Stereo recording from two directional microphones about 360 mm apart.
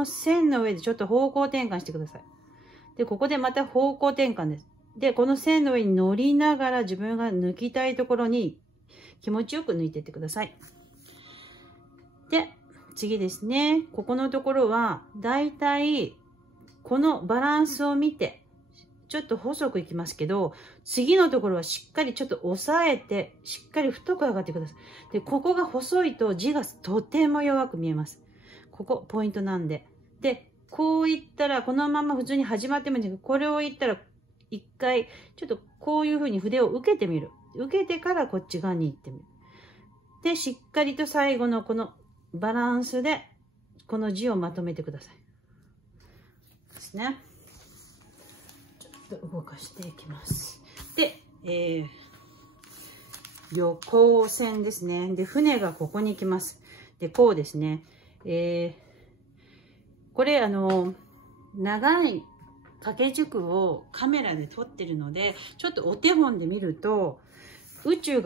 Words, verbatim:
線の上でちょっと方向転換してください。で、ここでまた方向転換です。で、この線の上に乗りながら自分が抜きたいところに気持ちよく抜いていってください。で、次ですね。ここのところは、だいたいこのバランスを見て、ちょっと細くいきますけど、次のところはしっかりちょっと押さえて、しっかり太く上がってください。で、ここが細いと字がとても弱く見えます。ここ、ポイントなんで。で、こういったら、このまま普通に始まってもいいんですけど、これを言ったら、一回、ちょっとこういうふうに筆を受けてみる。受けてからこっち側に行ってみる。で、しっかりと最後のこのバランスで、この字をまとめてください。ですね。ちょっと動かしていきます。で、えー、横線ですね。で、船がここに来ます。で、こうですね。えー、これ、あの、長い掛け軸をカメラで撮ってるので、ちょっとお手本で見ると、宇宙が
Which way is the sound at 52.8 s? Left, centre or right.
Centre.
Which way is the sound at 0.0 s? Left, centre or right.
Centre.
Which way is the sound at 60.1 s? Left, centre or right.
Centre.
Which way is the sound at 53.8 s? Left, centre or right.
Centre.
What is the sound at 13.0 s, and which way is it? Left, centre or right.
Speech, centre.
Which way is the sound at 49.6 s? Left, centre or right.
Centre.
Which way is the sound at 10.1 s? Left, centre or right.
Centre.